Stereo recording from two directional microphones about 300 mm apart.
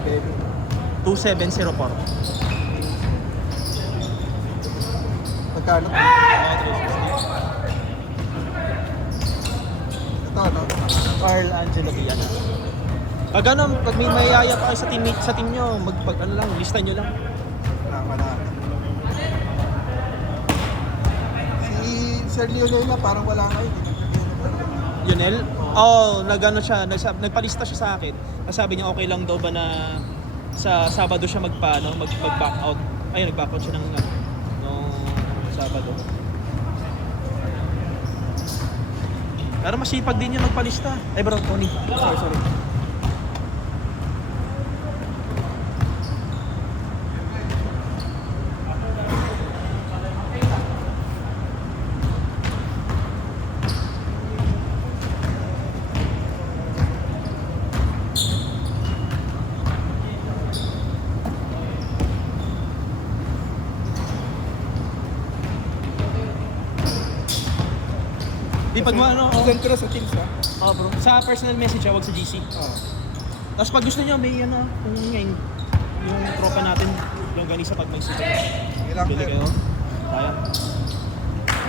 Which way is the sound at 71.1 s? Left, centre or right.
Left.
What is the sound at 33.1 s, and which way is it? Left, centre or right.
A man's voice, centre.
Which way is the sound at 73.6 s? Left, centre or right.
Left.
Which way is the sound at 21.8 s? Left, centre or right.
Centre.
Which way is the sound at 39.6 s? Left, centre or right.
Centre.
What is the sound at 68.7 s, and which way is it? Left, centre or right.
Speech, centre.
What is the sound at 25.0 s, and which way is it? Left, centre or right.
A man's voice, centre.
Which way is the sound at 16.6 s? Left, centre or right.
Centre.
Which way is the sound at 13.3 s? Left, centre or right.
Centre.